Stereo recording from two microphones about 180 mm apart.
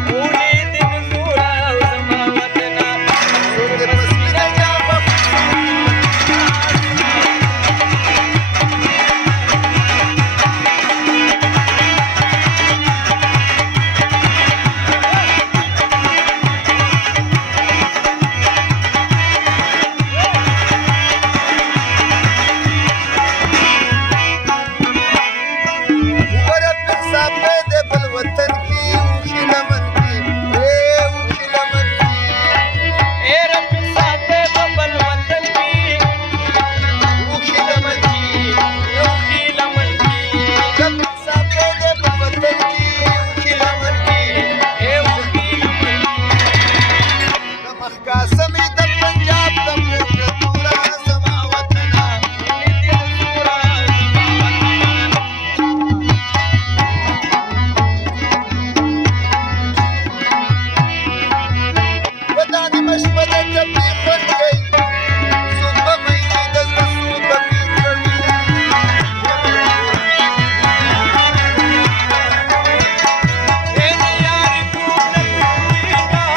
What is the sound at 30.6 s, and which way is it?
Music, 20° left (ahead or behind).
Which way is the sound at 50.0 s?
20° right (ahead or behind).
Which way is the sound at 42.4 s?
15° left (ahead or behind).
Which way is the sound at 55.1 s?
20° right (ahead or behind).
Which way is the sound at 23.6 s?
45° left (ahead or behind).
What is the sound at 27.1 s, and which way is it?
Music, 15° left (ahead or behind).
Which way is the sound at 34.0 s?
Centre (ahead or behind).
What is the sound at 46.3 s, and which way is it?
Music, 60° right (ahead or behind).